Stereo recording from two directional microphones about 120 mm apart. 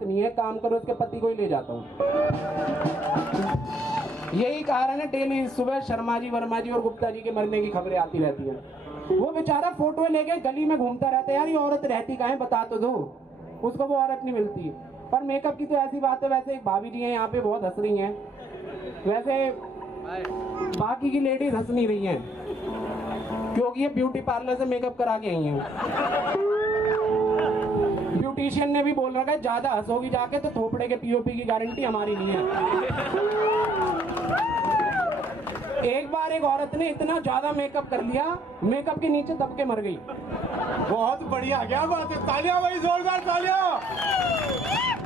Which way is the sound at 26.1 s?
15° left (ahead or behind).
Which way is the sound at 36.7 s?
15° left (ahead or behind).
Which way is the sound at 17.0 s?
15° left (ahead or behind).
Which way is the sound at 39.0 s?
20° left (ahead or behind).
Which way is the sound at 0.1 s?
15° left (ahead or behind).